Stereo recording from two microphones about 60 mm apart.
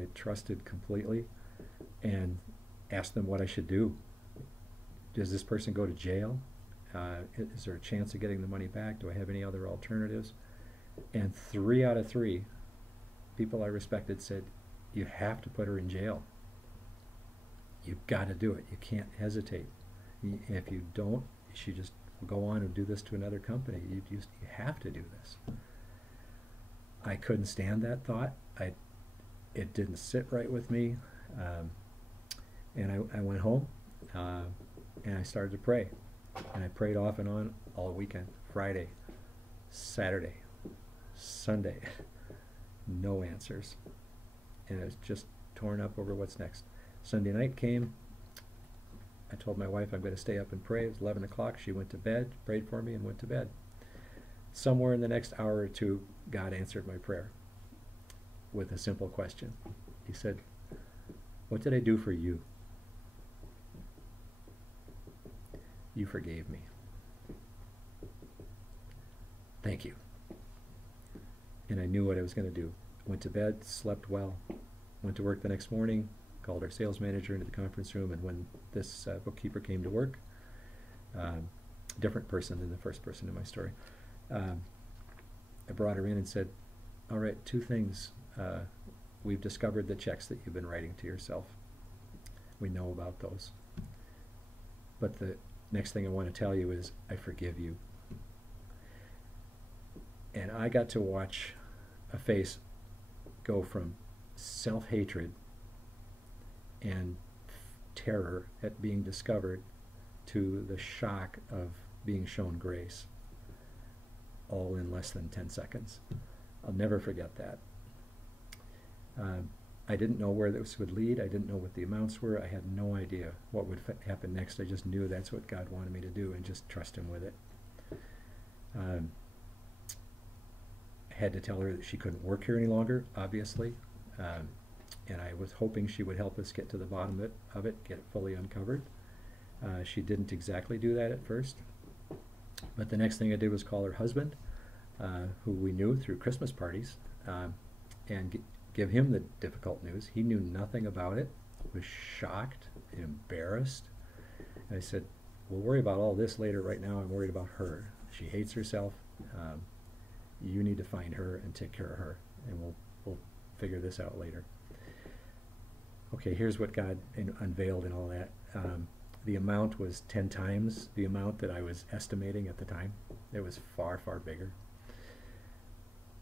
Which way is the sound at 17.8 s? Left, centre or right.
Centre.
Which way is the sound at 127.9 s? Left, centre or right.
Centre.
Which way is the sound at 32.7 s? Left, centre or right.
Centre.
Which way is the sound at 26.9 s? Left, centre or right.
Centre.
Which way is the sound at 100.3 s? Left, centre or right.
Centre.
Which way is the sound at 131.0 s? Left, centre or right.
Centre.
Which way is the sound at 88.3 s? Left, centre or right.
Centre.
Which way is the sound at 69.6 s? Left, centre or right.
Centre.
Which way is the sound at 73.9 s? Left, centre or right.
Centre.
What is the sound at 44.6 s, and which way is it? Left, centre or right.
Speech, centre.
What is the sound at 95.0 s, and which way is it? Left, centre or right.
Speech, centre.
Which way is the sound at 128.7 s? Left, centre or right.
Centre.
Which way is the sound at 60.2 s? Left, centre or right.
Centre.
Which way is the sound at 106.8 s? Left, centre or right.
Centre.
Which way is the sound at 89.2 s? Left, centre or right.
Centre.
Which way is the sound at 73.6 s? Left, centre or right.
Centre.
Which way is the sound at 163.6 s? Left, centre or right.
Centre.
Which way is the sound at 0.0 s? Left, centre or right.
Centre.